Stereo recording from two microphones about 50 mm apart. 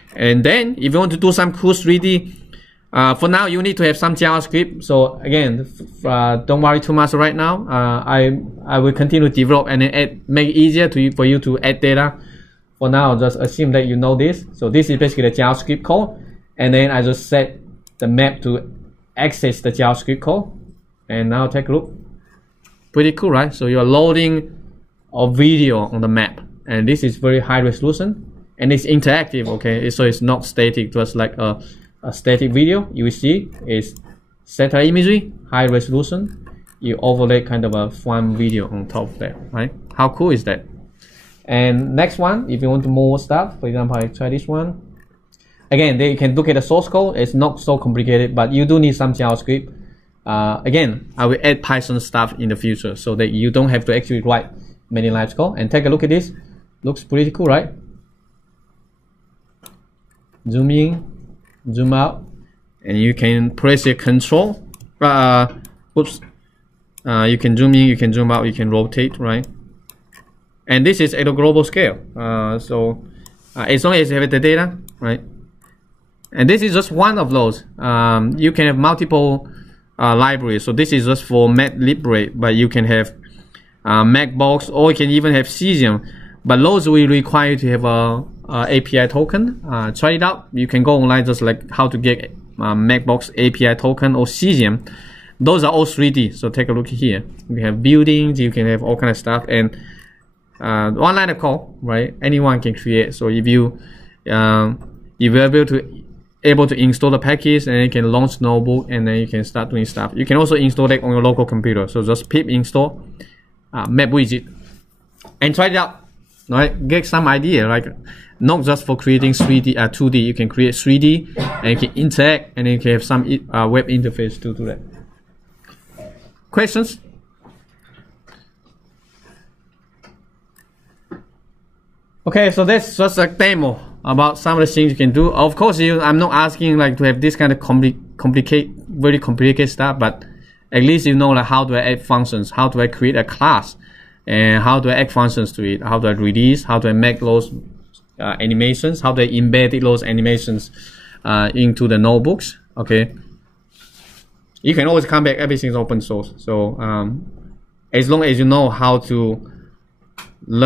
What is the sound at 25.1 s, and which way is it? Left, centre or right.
Speech, left.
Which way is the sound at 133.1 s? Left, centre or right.
Centre.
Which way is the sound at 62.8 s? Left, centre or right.
Centre.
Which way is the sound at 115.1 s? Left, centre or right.
Centre.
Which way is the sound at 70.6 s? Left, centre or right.
Centre.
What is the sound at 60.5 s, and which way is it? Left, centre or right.
Speech, left.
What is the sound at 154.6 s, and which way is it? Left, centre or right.
Speech, centre.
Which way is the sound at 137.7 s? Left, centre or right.
Centre.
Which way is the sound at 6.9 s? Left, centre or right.
Centre.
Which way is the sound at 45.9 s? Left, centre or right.
Left.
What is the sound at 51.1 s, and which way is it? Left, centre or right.
Speech, centre.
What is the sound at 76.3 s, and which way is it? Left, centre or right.
Speech, centre.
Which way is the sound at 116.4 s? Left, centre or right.
Centre.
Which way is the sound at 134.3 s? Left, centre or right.
Centre.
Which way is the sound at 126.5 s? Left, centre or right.
Centre.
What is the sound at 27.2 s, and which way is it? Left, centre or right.
Speech, left.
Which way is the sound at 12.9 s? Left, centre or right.
Left.